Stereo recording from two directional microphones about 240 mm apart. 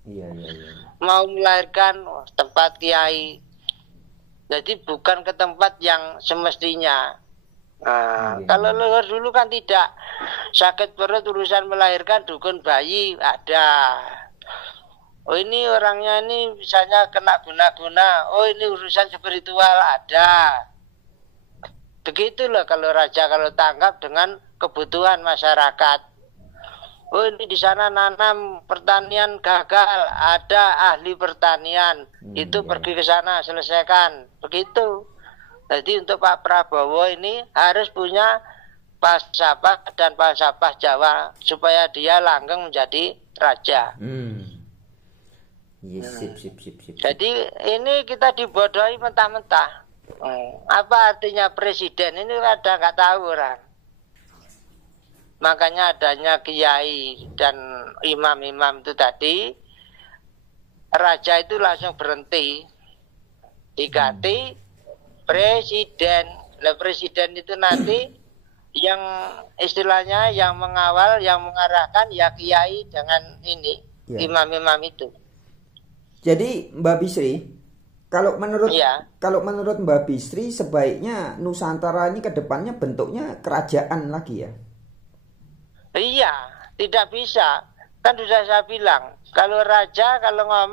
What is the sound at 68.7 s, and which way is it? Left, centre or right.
Speech, right.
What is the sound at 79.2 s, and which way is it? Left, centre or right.
Speech, centre.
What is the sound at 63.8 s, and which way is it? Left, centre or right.
Speech, right.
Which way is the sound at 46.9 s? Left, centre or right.
Right.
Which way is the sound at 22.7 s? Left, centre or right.
Right.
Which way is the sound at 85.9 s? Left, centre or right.
Right.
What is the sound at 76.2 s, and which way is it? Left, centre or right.
Speech, centre.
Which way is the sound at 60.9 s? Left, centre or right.
Right.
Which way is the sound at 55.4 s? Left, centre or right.
Right.